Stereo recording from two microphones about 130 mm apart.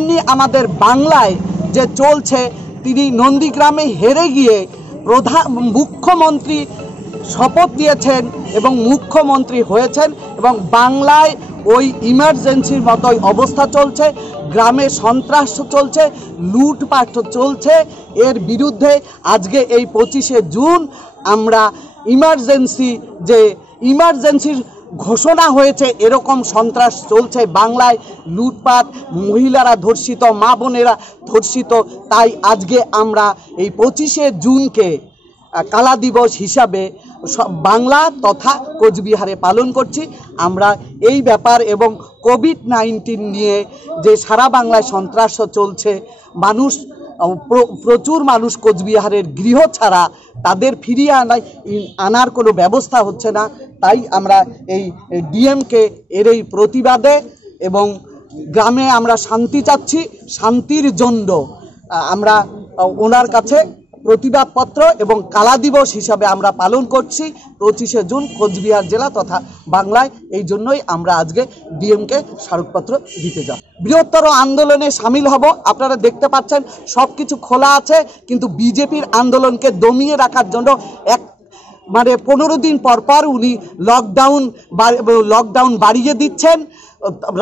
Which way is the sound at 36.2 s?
10° left (ahead or behind).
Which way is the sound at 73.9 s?
15° left (ahead or behind).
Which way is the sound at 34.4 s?
10° left (ahead or behind).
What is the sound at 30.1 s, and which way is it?
A man's voice, 10° left (ahead or behind).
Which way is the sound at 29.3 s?
5° right (ahead or behind).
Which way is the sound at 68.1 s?
15° left (ahead or behind).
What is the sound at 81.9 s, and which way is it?
A man's voice, 10° left (ahead or behind).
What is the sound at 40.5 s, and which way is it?
Speech, 5° right (ahead or behind).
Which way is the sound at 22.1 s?
10° left (ahead or behind).